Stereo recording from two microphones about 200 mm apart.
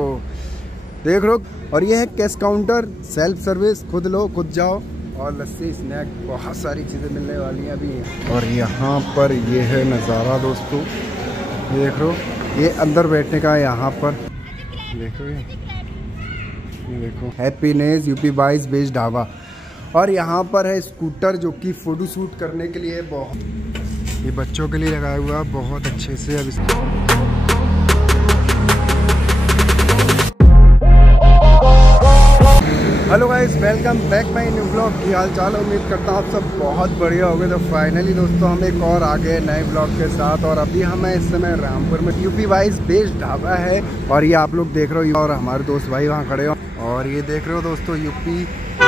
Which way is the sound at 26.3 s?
Centre (ahead or behind).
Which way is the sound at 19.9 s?
5° right (ahead or behind).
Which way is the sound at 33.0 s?
Centre (ahead or behind).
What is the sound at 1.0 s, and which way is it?
Speech, 5° left (ahead or behind).